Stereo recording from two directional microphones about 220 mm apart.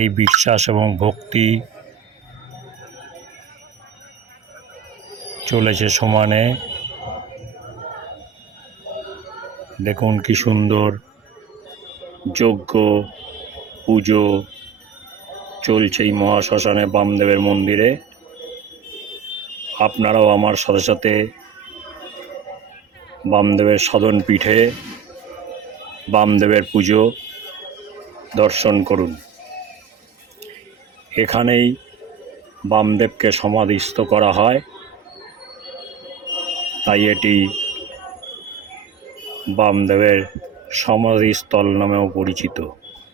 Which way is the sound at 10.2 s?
30° right (ahead or behind).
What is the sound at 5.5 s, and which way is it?
A man's voice, 30° right (ahead or behind).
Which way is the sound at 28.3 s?
30° right (ahead or behind).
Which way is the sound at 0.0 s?
30° right (ahead or behind).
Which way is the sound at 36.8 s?
30° right (ahead or behind).